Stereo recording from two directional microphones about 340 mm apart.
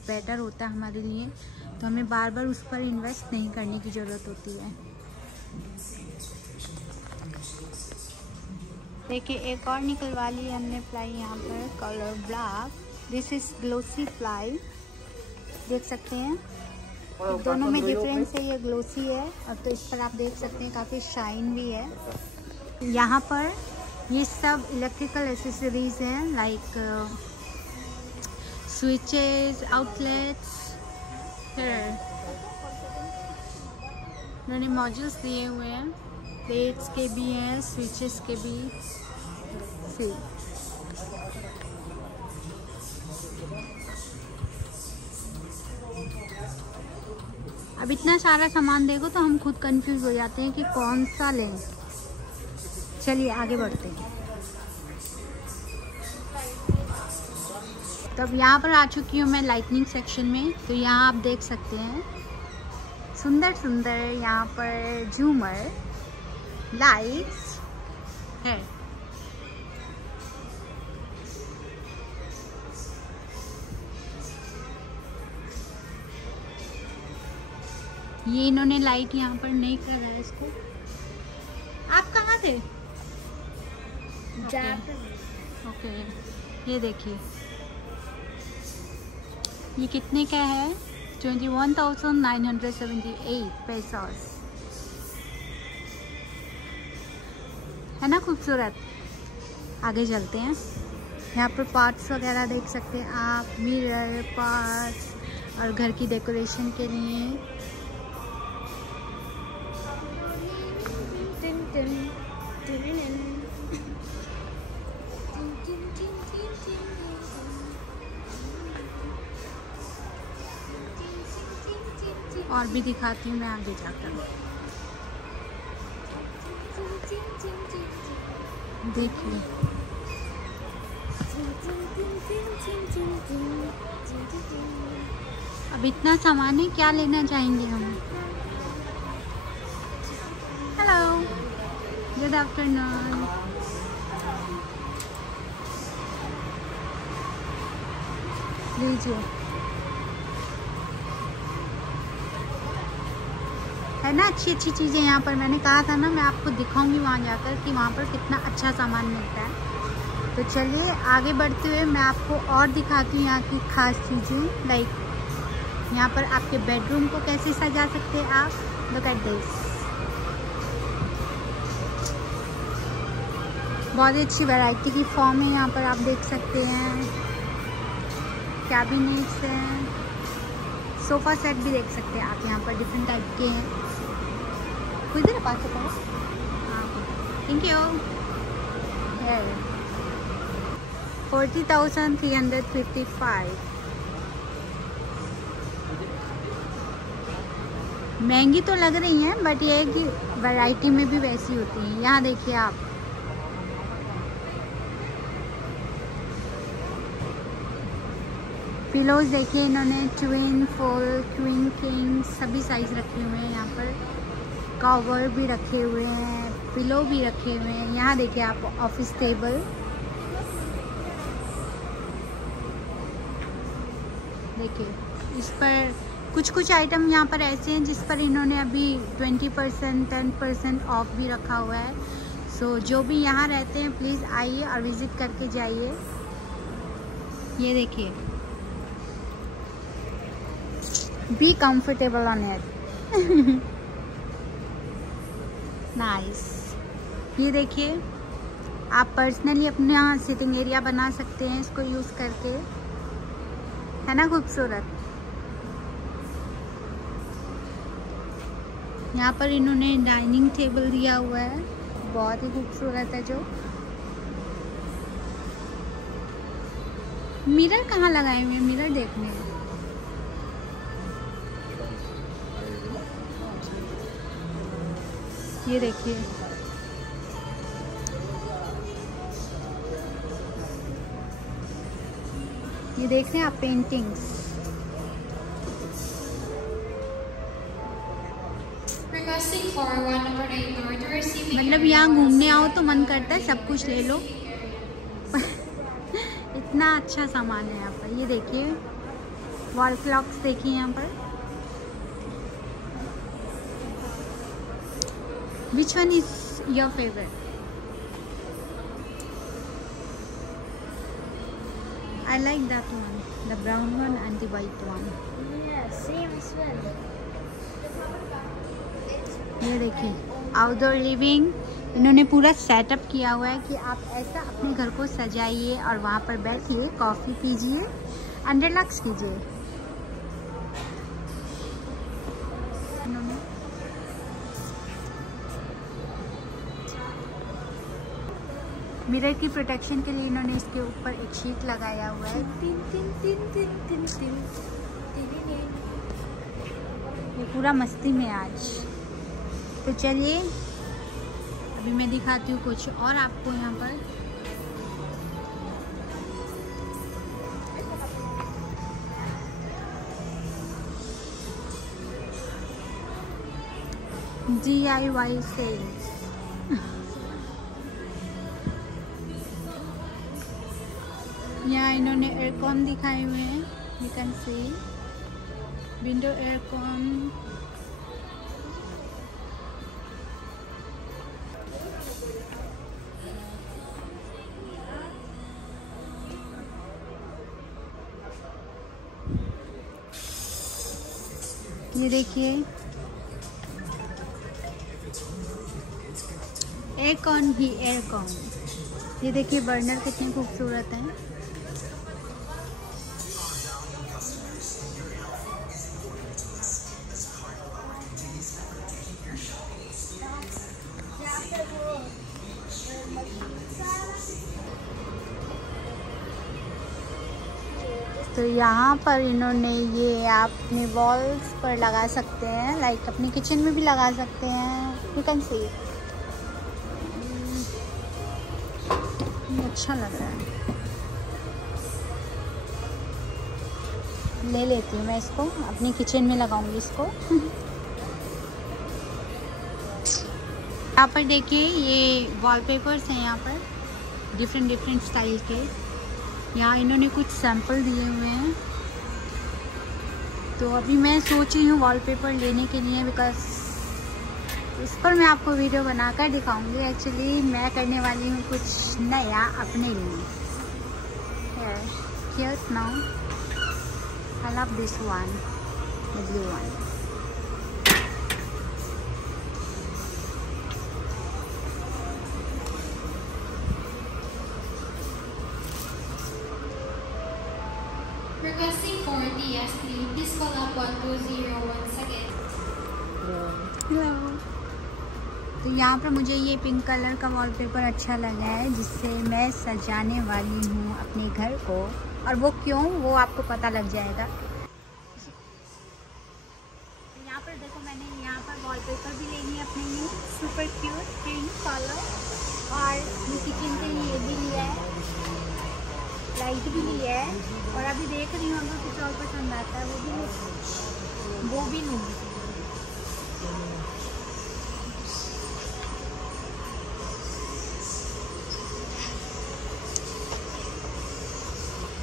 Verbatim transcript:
Better होता है हमारे लिए, तो हमें बार बार उस पर इन्वेस्ट नहीं करने की ज़रूरत होती है। देखिए एक और निकलवा ली हमने फ्लाई यहाँ पर, colour black. This is glossy fly, देख सकते हैं दोनों में डिफरेंस है, ये ग्लोसी है और तो इस पर आप देख सकते हैं काफ़ी शाइन भी है। यहाँ पर ये सब इलेक्ट्रिकल एसेसरीज हैं, लाइक स्विचेस, आउटलेट्स, उन्होंने मॉड्यूल्स दिए हुए हैं, प्लेट्स के भी हैं, स्विचेस के भी। फिर अब इतना सारा सामान देखो तो हम खुद कंफ्यूज हो जाते हैं कि कौन सा लें। चलिए आगे बढ़ते हैं। तब यहाँ पर आ चुकी हूँ मैं लाइटनिंग सेक्शन में। तो यहाँ आप देख सकते हैं सुंदर सुंदर यहाँ पर झूमर, लाइट्स है। ये इन्होंने लाइट यहाँ पर नहीं कर रहा है इसको। आप कहाँ थे? ओके ओके, ये देखिए ये कितने का है? Twenty one thousand nine hundred seventy eight पैसास है ना, खूबसूरत। आगे चलते हैं। यहाँ पर पार्ट्स वगैरह देख सकते हैं आप, मिरर पार्ट्स और घर की डेकोरेशन के लिए। और भी दिखाती हूँ मैं आगे जाकर। देखिए अब इतना सामान है, क्या लेना चाहेंगे हम? Hello, good afternoon. लीजिए, है ना अच्छी अच्छी चीज़ें यहाँ पर। मैंने कहा था ना मैं आपको दिखाऊंगी वहाँ जाकर कि वहाँ पर कितना अच्छा सामान मिलता है। तो चलिए आगे बढ़ते हुए मैं आपको और दिखाती हूँ यहाँ की खास चीज़ें। लाइक यहाँ पर आपके बेडरूम को कैसे सजा सकते हैं आप। लुक एट दिस, बहुत ही अच्छी वैरायटी की फॉर्म है यहाँ पर, आप देख सकते हैं। कैबिनेट्स हैं, सोफ़ा सेट भी देख सकते हैं आप यहाँ पर, डिफरेंट टाइप के हैं। कुछ देर पास सकता है। हाँ, thank you. Forty thousand three hundred fifty five. महंगी तो लग रही हैं बट ये है कि वैरायटी में भी वैसी होती हैं। यहाँ देखिए आप, पिलोज देखिए, इन्होंने ट्विन, फुल, क्वीन, किंग सभी साइज रखे हुए हैं। यहाँ पर कवर भी रखे हुए हैं, पिलो भी रखे हुए हैं। यहाँ देखिए आप ऑफिस टेबल, देखिए इस पर कुछ कुछ आइटम यहाँ पर ऐसे हैं जिस पर इन्होंने अभी twenty percent ten percent of भी रखा हुआ है। सो so, जो भी यहाँ रहते हैं प्लीज़ आइए और विज़िट करके जाइए। ये देखिए, be comfortable on it. Nice. ये देखिए आप पर्सनली अपने यहाँ सिटिंग एरिया बना सकते हैं इसको यूज़ करके, है ना खूबसूरत। यहाँ पर इन्होंने डाइनिंग टेबल दिया हुआ है, बहुत ही खूबसूरत है। जो मिरर कहाँ लगाए हुए हैं? मिरर देखने हैं। ये देखिए ये देख रहे हैं आप पेंटिंग्स। मतलब यहाँ घूमने आओ तो मन करता है सब कुछ ले लो। इतना अच्छा सामान है यहाँ पर। ये देखिए वॉल क्लॉक्स देखिए यहाँ पर। Which one is your favourite? I like that one, the brown one and the white one. Yeah, same as well. ये देखिए आउटडोर लिविंग इन्होंने पूरा सेटअप किया हुआ है कि आप ऐसा अपने घर को सजाइए और वहाँ पर बैठिए, कॉफ़ी पीजिए एंड रिलैक्स कीजिए। मिरर की प्रोटेक्शन के लिए इन्होंने इसके ऊपर एक शीट लगाया हुआ है। ये पूरा मस्ती में आज। तो चलिए अभी मैं दिखाती हूँ कुछ और आपको यहाँ पर। D I Y sales. यहाँ इन्होंने एयरकॉन दिखाए हुए हैं। You can see window aircon. ये देखिए एयरकॉन ही एयरकॉन। ये देखिए बर्नर कितने खूबसूरत हैं। तो यहाँ पर इन्होंने ये आप अपने वॉल्स पर लगा सकते हैं, लाइक अपनी किचन में भी लगा सकते हैं। यू कैन सी अच्छा लग रहा है। ले लेती हूँ मैं इसको, अपनी किचन में लगाऊंगी इसको। यहाँ पर देखिए ये वॉलपेपर्स हैं यहाँ पर डिफरेंट डिफरेंट स्टाइल के। यहाँ इन्होंने कुछ सैंपल दिए हुए हैं। तो अभी मैं सोच रही हूँ वॉलपेपर लेने के लिए, बिकॉज इस पर मैं आपको वीडियो बनाकर दिखाऊंगी। एक्चुअली मैं करने वाली हूँ कुछ नया अपने लिए। Here's now I love this one, the blue one. Requesting for D S three, please call up one two zero once again. Hello. तो यहाँ पर मुझे ये पिंक कलर का वॉलपेपर अच्छा लगा है, जिससे मैं सजाने वाली हूँ अपने घर को। और वो क्यों, वो आपको पता लग जाएगा। यहाँ पर देखो मैंने यहाँ पर वॉलपेपर भी ले लिया अपने लिए, सुपर क्यूट पिंक कलर। और ये किचन के लिए ये भी लिया है, लाइट भी लिया है। और अभी देख रही हूँ अगर कुछ और पसंद आता है वो भी वो भी लूँगी।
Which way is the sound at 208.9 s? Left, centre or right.
Centre.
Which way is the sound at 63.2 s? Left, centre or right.
Centre.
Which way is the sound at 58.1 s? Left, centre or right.
Centre.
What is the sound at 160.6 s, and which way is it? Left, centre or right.
A child's voice, centre.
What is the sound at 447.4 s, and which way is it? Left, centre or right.
A woman's voice, centre.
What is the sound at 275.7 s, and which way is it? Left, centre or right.
Speech, centre.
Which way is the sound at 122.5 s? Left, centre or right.
Centre.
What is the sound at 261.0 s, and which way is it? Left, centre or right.
A woman's voice, centre.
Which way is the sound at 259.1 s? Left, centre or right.
Centre.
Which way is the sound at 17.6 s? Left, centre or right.
Centre.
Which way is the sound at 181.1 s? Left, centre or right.
Centre.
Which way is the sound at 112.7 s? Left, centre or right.
Left.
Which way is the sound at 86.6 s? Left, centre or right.
Centre.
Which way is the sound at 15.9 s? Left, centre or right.
Centre.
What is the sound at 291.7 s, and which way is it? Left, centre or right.
A woman's voice, centre.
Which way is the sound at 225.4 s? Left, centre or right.
Centre.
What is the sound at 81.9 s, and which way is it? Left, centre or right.
Music, centre.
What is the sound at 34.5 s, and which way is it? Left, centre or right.
Speech, centre.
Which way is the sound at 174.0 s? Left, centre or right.
Centre.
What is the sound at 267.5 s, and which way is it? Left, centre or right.
A woman's voice, centre.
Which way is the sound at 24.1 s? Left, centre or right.
Centre.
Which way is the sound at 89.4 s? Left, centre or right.
Centre.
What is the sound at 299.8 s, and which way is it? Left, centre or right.
A woman's voice, centre.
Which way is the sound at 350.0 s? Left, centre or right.
Centre.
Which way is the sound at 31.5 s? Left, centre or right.
Centre.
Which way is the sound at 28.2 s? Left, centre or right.
Centre.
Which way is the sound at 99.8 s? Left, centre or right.
Centre.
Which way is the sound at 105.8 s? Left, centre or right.
Centre.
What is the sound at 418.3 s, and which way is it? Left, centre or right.
A woman's voice, centre.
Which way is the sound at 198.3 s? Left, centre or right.
Centre.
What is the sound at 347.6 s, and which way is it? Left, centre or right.
A woman's voice, centre.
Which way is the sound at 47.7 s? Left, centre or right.
Centre.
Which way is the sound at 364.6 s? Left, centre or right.
Centre.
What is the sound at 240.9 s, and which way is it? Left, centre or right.
A woman's voice, centre.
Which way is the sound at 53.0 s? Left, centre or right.
Centre.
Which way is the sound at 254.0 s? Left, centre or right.
Centre.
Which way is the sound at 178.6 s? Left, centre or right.
Centre.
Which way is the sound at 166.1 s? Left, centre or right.
Centre.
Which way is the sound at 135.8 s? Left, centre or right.
Centre.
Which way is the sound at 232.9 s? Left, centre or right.
Centre.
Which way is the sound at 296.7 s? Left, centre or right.
Centre.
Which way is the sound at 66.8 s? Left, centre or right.
Centre.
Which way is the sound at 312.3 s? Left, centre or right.
Centre.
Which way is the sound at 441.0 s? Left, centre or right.
Centre.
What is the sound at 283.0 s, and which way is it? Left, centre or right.
A woman's voice, centre.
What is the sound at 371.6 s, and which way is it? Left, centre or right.
Child singing, centre.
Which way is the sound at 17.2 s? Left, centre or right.
Centre.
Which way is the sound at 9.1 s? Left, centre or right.
Centre.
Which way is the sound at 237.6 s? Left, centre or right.
Centre.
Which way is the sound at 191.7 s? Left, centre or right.
Centre.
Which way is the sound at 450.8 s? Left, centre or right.
Centre.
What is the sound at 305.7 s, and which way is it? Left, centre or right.
A woman's voice, centre.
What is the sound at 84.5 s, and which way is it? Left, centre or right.
A woman's voice, left.